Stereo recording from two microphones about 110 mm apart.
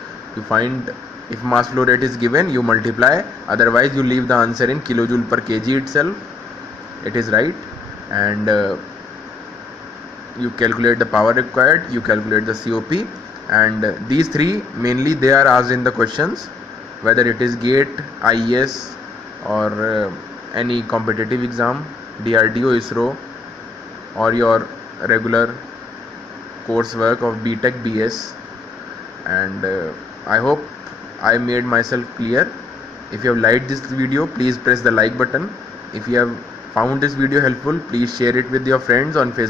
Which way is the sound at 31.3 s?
35° right (ahead or behind).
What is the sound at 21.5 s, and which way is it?
Speech, 5° right (ahead or behind).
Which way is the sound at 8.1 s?
35° right (ahead or behind).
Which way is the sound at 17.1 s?
35° right (ahead or behind).